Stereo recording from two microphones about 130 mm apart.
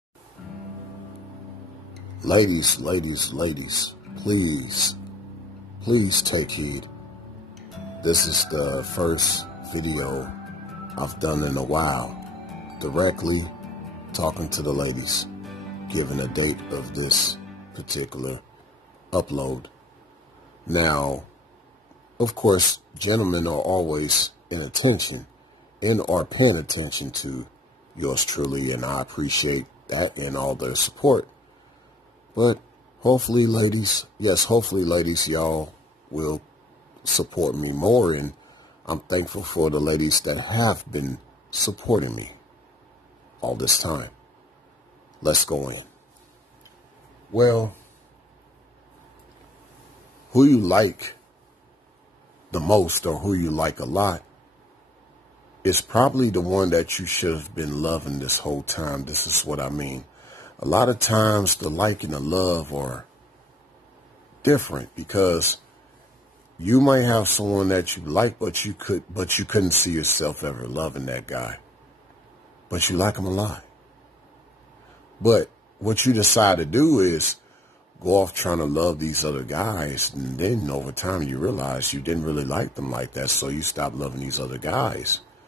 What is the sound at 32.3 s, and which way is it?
Speech, 30° left (ahead or behind).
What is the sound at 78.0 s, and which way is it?
Speech, 20° left (ahead or behind).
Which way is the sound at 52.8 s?
20° left (ahead or behind).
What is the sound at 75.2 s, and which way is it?
Speech, 20° left (ahead or behind).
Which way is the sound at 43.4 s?
30° left (ahead or behind).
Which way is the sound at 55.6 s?
20° left (ahead or behind).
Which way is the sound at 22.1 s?
35° left (ahead or behind).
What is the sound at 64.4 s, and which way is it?
Speech, 20° left (ahead or behind).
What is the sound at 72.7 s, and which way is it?
Speech, 20° left (ahead or behind).